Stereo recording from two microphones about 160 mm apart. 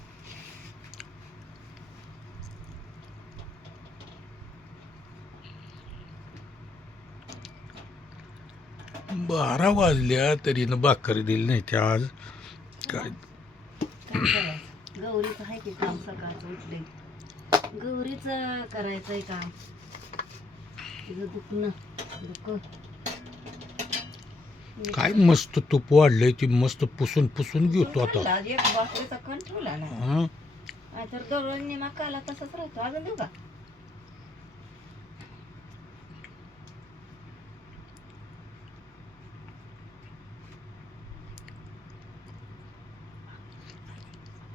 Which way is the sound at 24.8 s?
Centre (ahead or behind).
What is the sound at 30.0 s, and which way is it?
Speech, centre (ahead or behind).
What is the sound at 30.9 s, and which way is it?
Speech, 55° right (ahead or behind).